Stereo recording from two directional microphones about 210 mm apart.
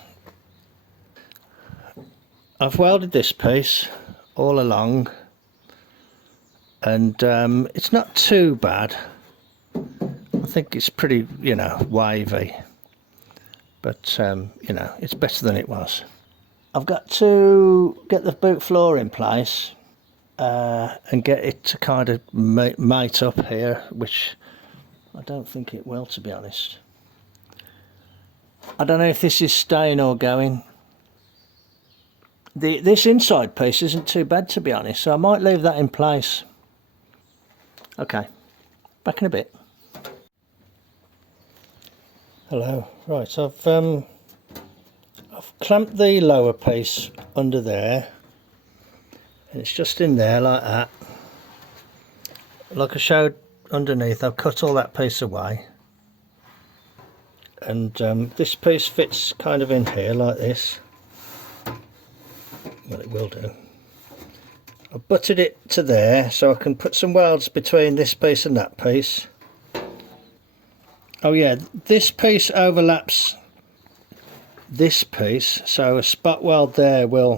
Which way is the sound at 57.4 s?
35° right (ahead or behind).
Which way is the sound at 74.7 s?
45° right (ahead or behind).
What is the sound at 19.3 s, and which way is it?
Speech, 30° right (ahead or behind).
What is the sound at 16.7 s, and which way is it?
Speech, 30° right (ahead or behind).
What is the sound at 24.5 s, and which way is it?
Speech, 30° right (ahead or behind).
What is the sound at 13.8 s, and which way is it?
Speech, 50° right (ahead or behind).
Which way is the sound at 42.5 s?
25° right (ahead or behind).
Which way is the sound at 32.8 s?
35° right (ahead or behind).